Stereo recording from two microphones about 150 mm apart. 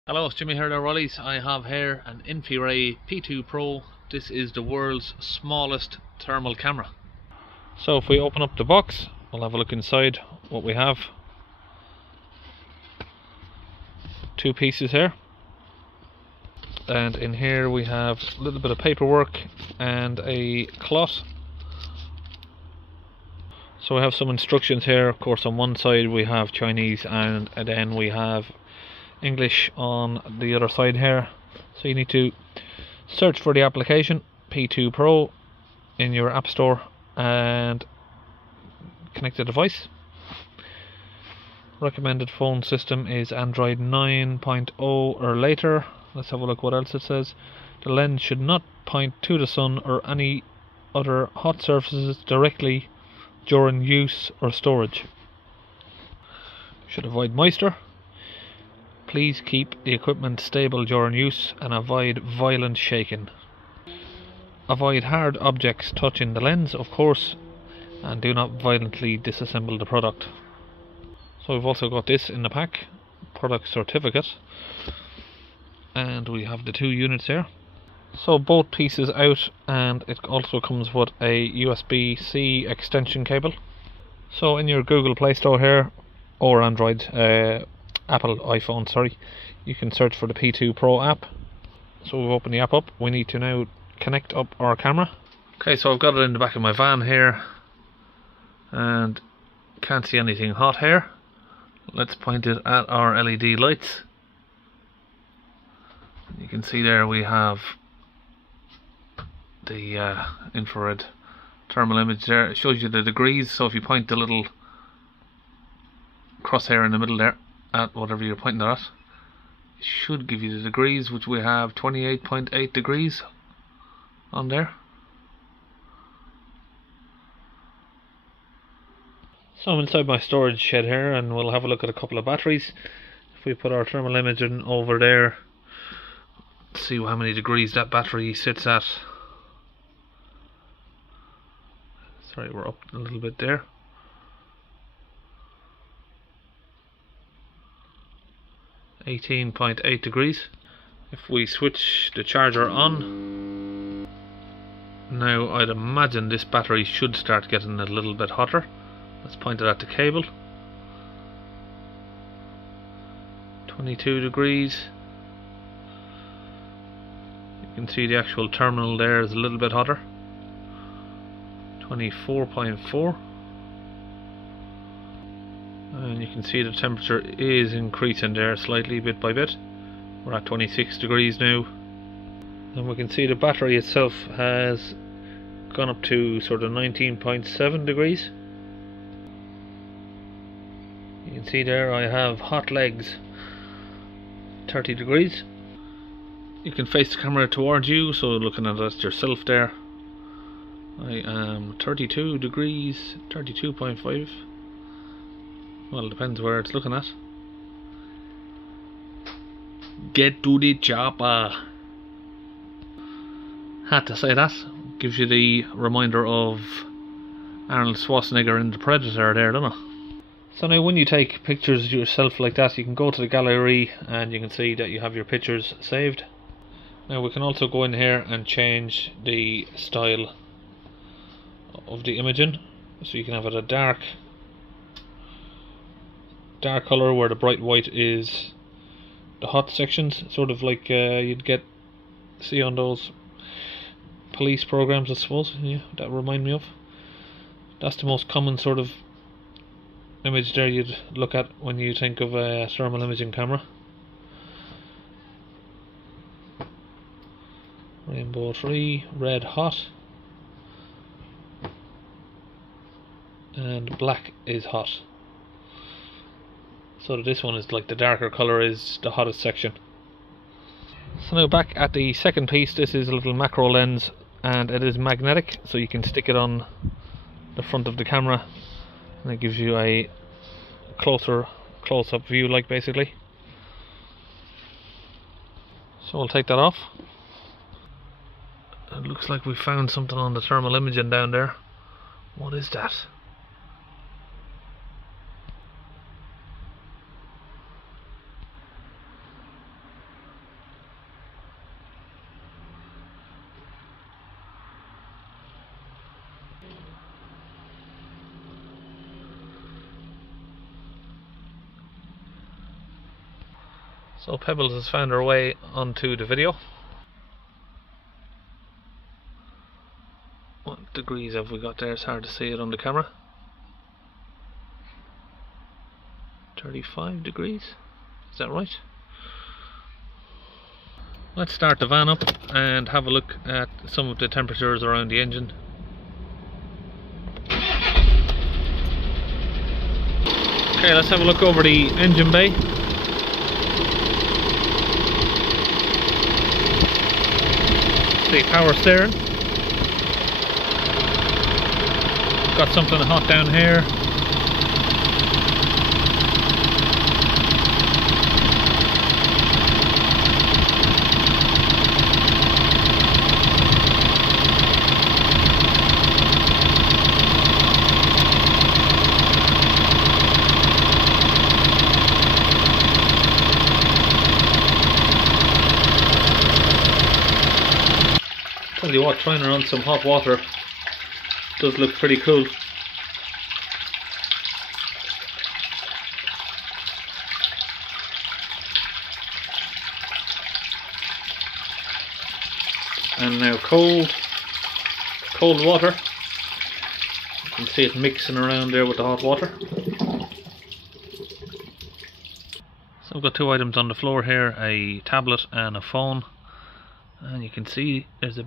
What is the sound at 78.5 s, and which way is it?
Speech, 10° right (ahead or behind).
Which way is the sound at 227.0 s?
35° right (ahead or behind).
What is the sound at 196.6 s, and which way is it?
Speech, 40° right (ahead or behind).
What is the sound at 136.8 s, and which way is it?
Speech, 5° right (ahead or behind).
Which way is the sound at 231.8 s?
40° right (ahead or behind).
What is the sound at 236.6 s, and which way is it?
Speech, 45° right (ahead or behind).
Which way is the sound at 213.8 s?
30° right (ahead or behind).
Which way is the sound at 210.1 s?
40° right (ahead or behind).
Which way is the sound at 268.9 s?
40° right (ahead or behind).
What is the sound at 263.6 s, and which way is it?
Speech, 45° right (ahead or behind).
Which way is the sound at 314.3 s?
Centre (ahead or behind).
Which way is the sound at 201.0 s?
45° right (ahead or behind).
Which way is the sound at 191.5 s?
10° right (ahead or behind).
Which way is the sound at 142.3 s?
10° right (ahead or behind).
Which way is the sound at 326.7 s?
Centre (ahead or behind).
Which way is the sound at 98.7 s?
15° right (ahead or behind).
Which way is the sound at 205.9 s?
45° right (ahead or behind).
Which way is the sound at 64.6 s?
10° right (ahead or behind).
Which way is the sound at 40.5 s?
10° right (ahead or behind).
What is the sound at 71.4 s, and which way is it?
Speech, 5° right (ahead or behind).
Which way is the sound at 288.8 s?
15° right (ahead or behind).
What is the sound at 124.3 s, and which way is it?
Speech, 25° right (ahead or behind).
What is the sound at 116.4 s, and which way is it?
Speech, 25° right (ahead or behind).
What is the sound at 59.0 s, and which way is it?
Speech, 5° right (ahead or behind).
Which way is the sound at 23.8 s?
5° right (ahead or behind).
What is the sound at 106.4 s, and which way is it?
Speech, 15° right (ahead or behind).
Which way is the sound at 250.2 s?
45° right (ahead or behind).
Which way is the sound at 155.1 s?
5° right (ahead or behind).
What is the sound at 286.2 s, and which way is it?
Speech, 10° right (ahead or behind).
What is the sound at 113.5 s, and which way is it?
Speech, 20° right (ahead or behind).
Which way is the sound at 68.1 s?
15° right (ahead or behind).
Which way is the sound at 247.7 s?
40° right (ahead or behind).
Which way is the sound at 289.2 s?
10° right (ahead or behind).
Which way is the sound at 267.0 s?
50° right (ahead or behind).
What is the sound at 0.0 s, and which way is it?
Speech, centre (ahead or behind).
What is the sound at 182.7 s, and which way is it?
Speech, 10° right (ahead or behind).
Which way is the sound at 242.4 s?
35° right (ahead or behind).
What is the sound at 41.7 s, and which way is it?
Speech, 5° right (ahead or behind).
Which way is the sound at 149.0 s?
10° right (ahead or behind).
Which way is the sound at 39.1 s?
5° right (ahead or behind).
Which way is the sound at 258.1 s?
45° right (ahead or behind).